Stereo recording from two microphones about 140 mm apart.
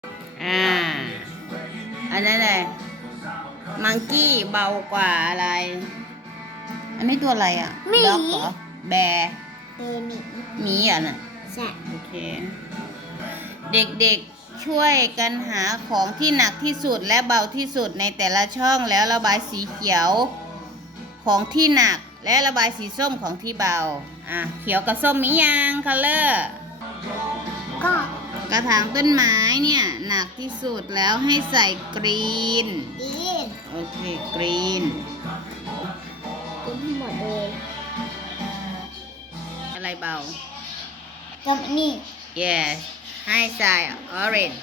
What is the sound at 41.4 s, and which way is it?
A child's voice, 35° left (ahead or behind).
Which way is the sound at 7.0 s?
20° right (ahead or behind).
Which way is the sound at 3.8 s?
20° right (ahead or behind).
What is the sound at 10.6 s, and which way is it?
A woman's voice, 20° right (ahead or behind).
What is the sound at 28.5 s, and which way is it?
A woman's voice, 25° right (ahead or behind).